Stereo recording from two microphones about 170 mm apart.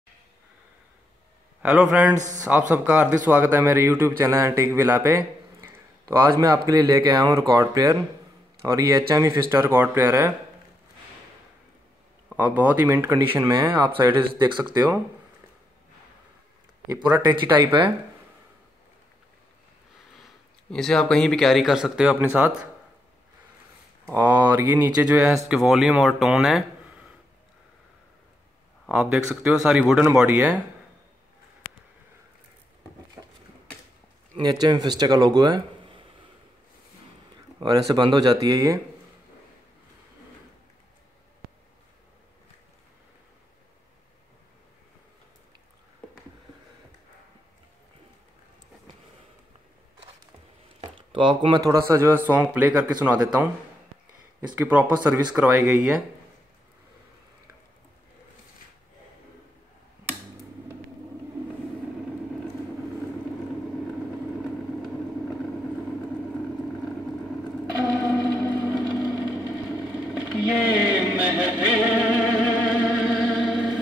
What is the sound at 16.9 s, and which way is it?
A man's voice, 25° right (ahead or behind).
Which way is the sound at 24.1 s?
10° right (ahead or behind).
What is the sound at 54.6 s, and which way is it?
Speech, 10° right (ahead or behind).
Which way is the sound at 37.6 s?
25° right (ahead or behind).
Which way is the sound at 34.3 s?
25° right (ahead or behind).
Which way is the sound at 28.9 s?
5° right (ahead or behind).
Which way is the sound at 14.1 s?
30° right (ahead or behind).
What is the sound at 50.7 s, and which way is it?
Speech, 30° right (ahead or behind).